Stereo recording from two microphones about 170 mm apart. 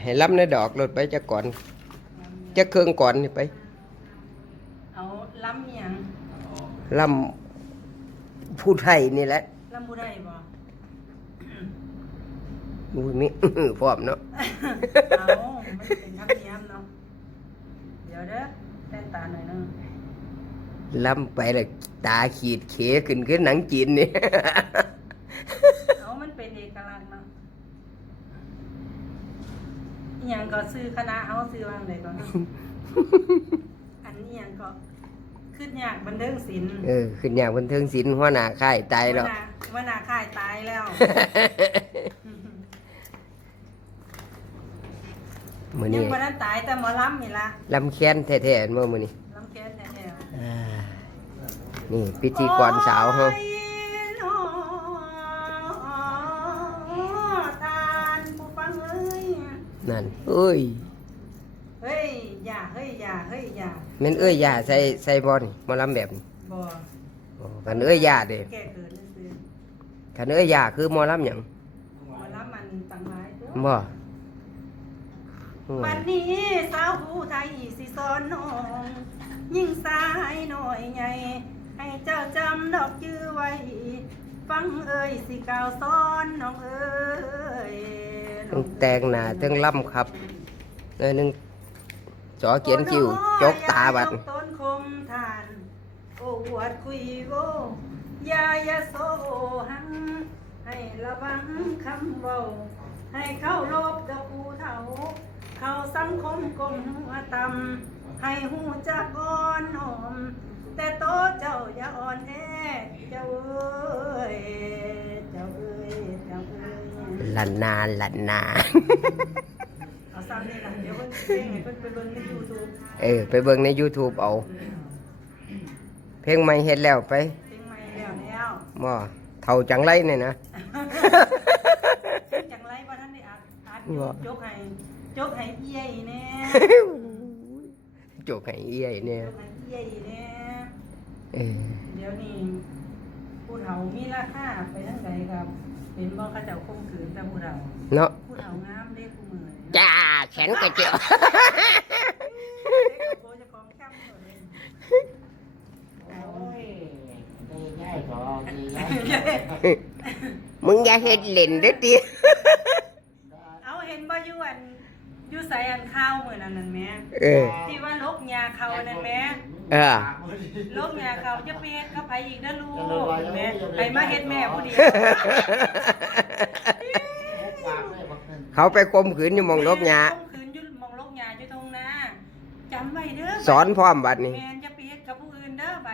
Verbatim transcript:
ให้ล้ำในดอกรถไปจะก่อนจะเครื่องก่อนนี่ไปเอาล้ำยังล้ำผู้ไทยนี่แหละล้ำผู้ไทยบ่มูมิพร้อมเนาะเอามันเป็นทับเนียมเนาะเดี๋ยวเด้อแต้นตาหน่อยนึงล้ำไปเลยตาขีดเขขึ้นขึ้นหนังจีนนี่เอามันเป็นเอกลักษณ์เนาะอย่างก็ซื้อคณะเขาซื้อวางเลยก่อนอันนี้อย่างก็ขึ้นยากบันเทิงศิลป์เออขึ้นยากบันเทิงศิลป์หัวหน้าค่ายตายแล้วหัวหน้าค่ายตายแล้วมื้อนี้ยังบ่ทันตายแต่หมอลำนี่ล่ะลำแค้นแท้ๆมื้อมื้อนี้ลำแค้นแท้ๆอ่านี่พิธีกรสาวเฮานั่นเอ้ยเฮ้ยอย่าเฮ้ยอย่าเฮ้ยอย่าแม่นเอ้ยอย่าใส่ใส่บ่นี่บ่ลำแบบนี้บ่อ๋อกันเอ้ยอย่าเด้แก้เกินซื่อกันเอ้ยอย่าคือหมอลำหยังหมอลำมันต่างหลายบ่วันนี้สาวผู้ไทยสิสอนน้องยิ่งสายหน่อยใหญ่ให้เจ้าจำดอกจื้อไว้ฟังเอ้ยสิกล่าวสอนน้องเอ้ยต้องแต่งหน้าทั้งล่ำครับเลยนึงจ่อเขียนคิวจกตาบัดต้นคมทานโอ้อวดคุยโวยายาโซหังให้ระวังคำเบาให้เข้าลบกับผู้เฒ่าเข้าสังคมกลมหัวต่ำให้หูจักอ่อนหอมแต่โตเจ้าอย่าอ่อนแอเจ้าเอ้ยเจ้าเอ้ยเจ้าเอ้ยลันนาลันนาเอาซ้ำนี่ล่ะเดี๋ยวเพิ่นเพลงให้เพิ่นไปเบิ่งใน YouTube เออไปเบิ่งใน YouTube เอาเพลงใหม่เฮ็ดแล้วไปเพลงใหม่แล้วแล้วบ่เท่าจังไรนี่นะจังไรบ่ทันได้อัดอัดยกให้ยกให้เอี้ยแน่ยกให้เอี้ยแน่ยกให้เอี้ยแน่เออเดี๋ยวนี้ผู้เฒ่ามีราคาไปทางใดครับเห็นบ่เขาเจ้าข่มขืนแต่ผู้เฒ่าเนาะผู้เฒ่างามเด้ผู้มื้อจ้าแขนกระเจียวโอ้ยจะของแคมเลยโอ้ยนี่ง่ายพอนี่ง่ายมึงอย่าเฮ็ดเล่นเด้อติเอาเห็นบ่อยู่อันอยู่ใส่อันข้าวมื้อนั้นนั่นแหมเออที่ว่าลกยาเขานั่นแหมเออลกยาเขาจะไปเฮ็ดกับไผอีกเด้อลูกแม่ไปมาเฮ็ดแม่ผู้เดียวเขาไปข่มขืนอยู่มองลกยาข่มขืนอยู่มองลกยาอยู่ตรงนาจำไว้เด้อสอนพร้อมบัดนี้แม่นจะไปเฮ็ดกับผู้อื่นเด้อ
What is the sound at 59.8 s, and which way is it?
Speech, 25° left (ahead or behind).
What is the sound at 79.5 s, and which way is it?
Female singing, 5° left (ahead or behind).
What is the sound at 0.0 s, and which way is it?
Speech, 5° right (ahead or behind).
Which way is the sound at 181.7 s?
10° left (ahead or behind).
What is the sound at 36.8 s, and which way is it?
Speech, 20° left (ahead or behind).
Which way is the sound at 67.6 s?
15° left (ahead or behind).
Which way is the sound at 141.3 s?
25° left (ahead or behind).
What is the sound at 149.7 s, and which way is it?
Snicker, 25° left (ahead or behind).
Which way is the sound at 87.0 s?
Centre (ahead or behind).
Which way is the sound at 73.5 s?
15° left (ahead or behind).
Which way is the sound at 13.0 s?
15° left (ahead or behind).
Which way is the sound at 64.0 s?
30° left (ahead or behind).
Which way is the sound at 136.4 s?
15° left (ahead or behind).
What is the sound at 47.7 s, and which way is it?
Speech, 20° left (ahead or behind).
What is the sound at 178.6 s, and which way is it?
Speech, 20° left (ahead or behind).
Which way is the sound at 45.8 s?
20° left (ahead or behind).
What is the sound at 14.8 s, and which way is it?
A woman's voice, 20° left (ahead or behind).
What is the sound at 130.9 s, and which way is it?
Snicker, 20° left (ahead or behind).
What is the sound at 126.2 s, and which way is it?
Speech, 15° left (ahead or behind).